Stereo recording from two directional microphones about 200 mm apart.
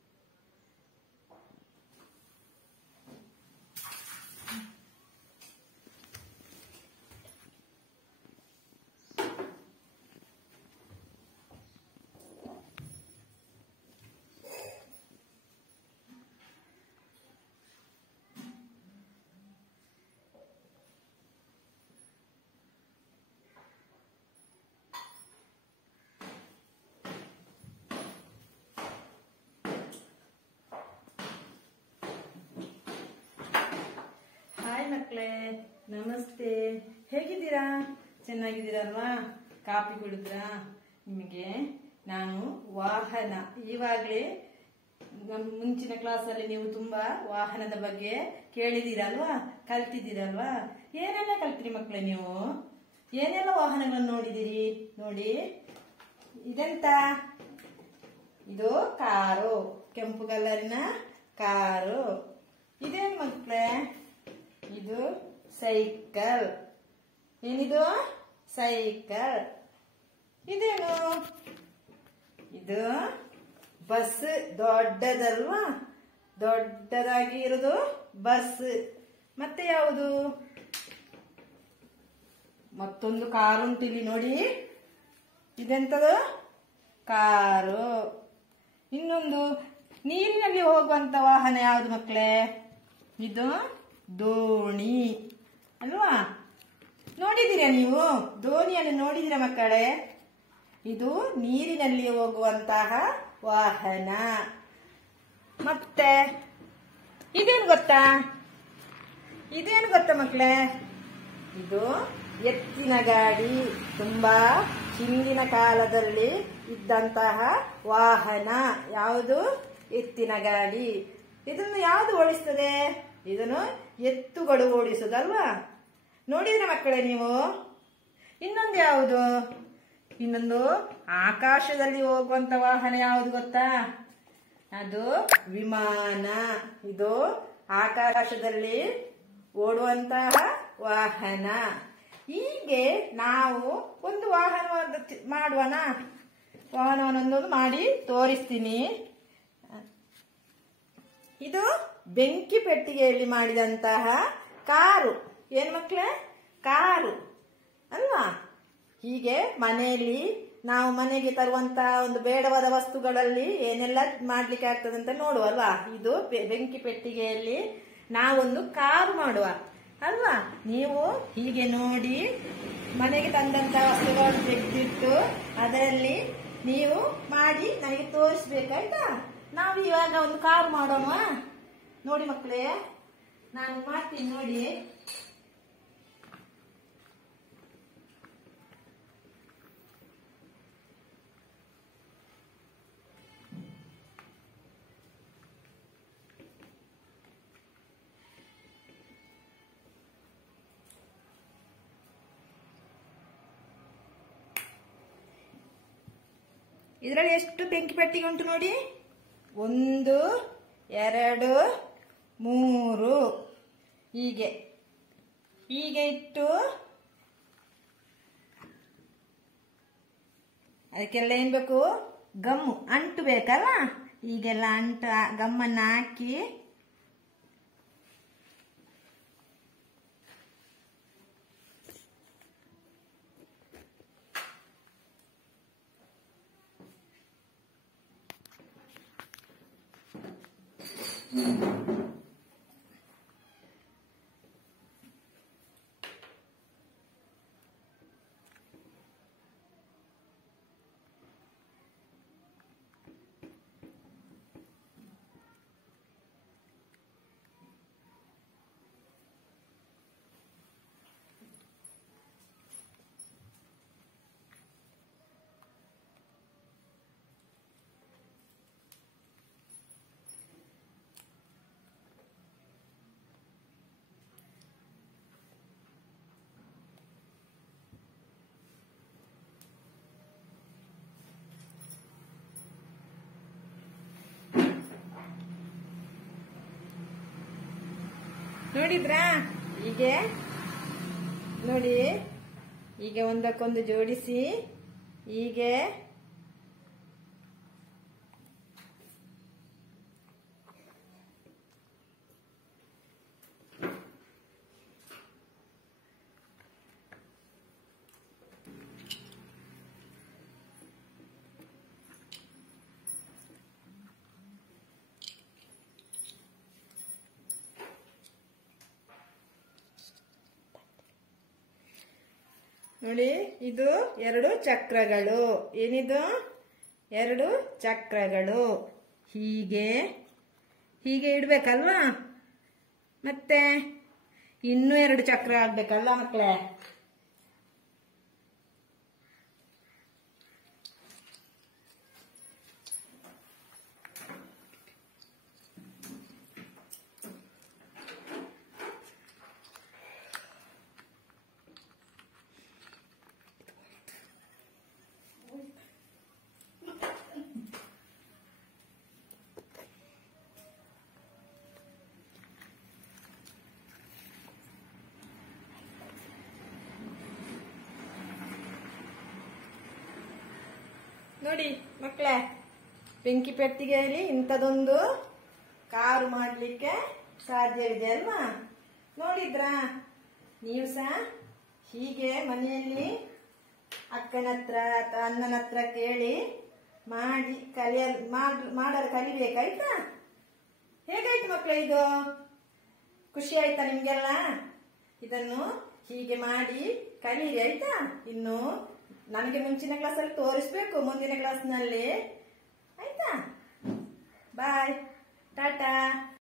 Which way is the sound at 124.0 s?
Centre (ahead or behind).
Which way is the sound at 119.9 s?
15° right (ahead or behind).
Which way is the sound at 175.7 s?
35° right (ahead or behind).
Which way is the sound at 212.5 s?
30° right (ahead or behind).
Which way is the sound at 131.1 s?
10° right (ahead or behind).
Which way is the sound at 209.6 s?
30° right (ahead or behind).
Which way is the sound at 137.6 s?
15° right (ahead or behind).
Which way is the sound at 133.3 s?
10° right (ahead or behind).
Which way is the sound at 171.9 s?
35° right (ahead or behind).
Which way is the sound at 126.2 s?
5° right (ahead or behind).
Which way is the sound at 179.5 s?
10° right (ahead or behind).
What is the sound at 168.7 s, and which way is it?
A woman's voice, 10° right (ahead or behind).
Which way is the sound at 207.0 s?
45° right (ahead or behind).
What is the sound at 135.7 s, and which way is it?
Speech, 20° right (ahead or behind).